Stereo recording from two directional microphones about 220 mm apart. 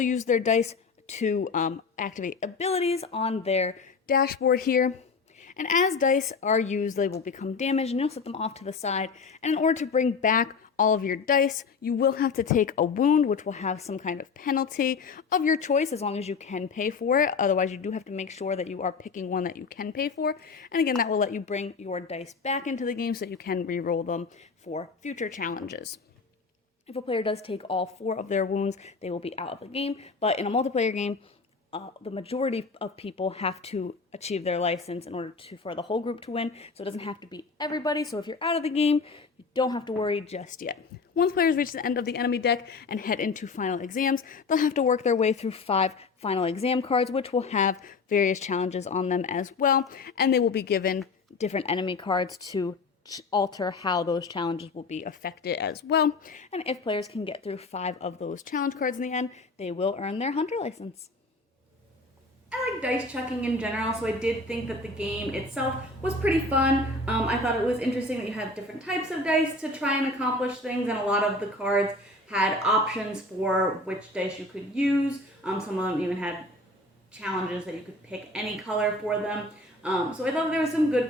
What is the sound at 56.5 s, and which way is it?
A woman's voice, 25° left (ahead or behind).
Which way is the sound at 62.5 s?
5° right (ahead or behind).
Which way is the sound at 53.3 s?
15° left (ahead or behind).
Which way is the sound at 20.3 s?
45° left (ahead or behind).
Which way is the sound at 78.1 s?
Centre (ahead or behind).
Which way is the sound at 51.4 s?
30° left (ahead or behind).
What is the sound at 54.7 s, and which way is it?
A woman's voice, 35° left (ahead or behind).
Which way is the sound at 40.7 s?
40° left (ahead or behind).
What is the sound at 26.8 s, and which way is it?
A woman's voice, 25° left (ahead or behind).